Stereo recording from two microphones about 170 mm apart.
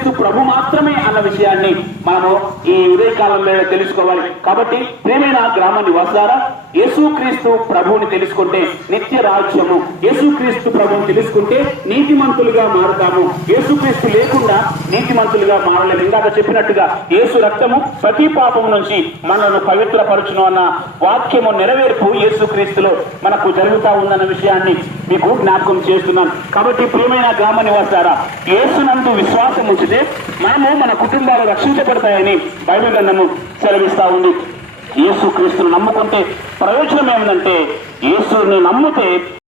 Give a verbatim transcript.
ప్రభు మాత్రమే అన్న విషయాన్ని మనము ఈ ఉదయకాలంలో తెలుసుకోవాలి. కాబట్టి ప్రేమైన గ్రామ నివాసులారా, యేసుక్రీస్తు ప్రభువుని తెలుసుకుంటే నిత్య రాజ్యము, యేసుక్రీస్తు ప్రభువుని తెలుసుకుంటే నీతిమంతులుగా మారుతాము. యేసుక్రీస్తు లేకుండా నీతిమంతులుగా మారలేము. ఇందాక చెప్పినట్టుగా యేసు రక్తము ప్రతి పాపం నుంచి మనను పవిత్రపరచును అన్న వాక్యము నెరవేర్పు యేసుక్రీస్తులో మనకు జరుగుతా ఉందన్న విషయాన్ని మీకు జ్ఞాపకం చేస్తున్నాను. కాబట్టి ప్రియమైన గ్రామ నివాసారా, యేసునందు విశ్వాసం ఉంచితే మనము మన కుటుంబాలు రక్షించబడతాయని బైబిల్ గ్రంథము సెలవిస్తా ఉంది. యేసుక్రీస్తును నమ్ముకుంటే ప్రయోజనం ఏమిటంటే, యేసుని నమ్మితే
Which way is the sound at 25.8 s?
50° right (ahead or behind).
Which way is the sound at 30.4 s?
70° right (ahead or behind).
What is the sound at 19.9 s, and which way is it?
A man's voice, 40° right (ahead or behind).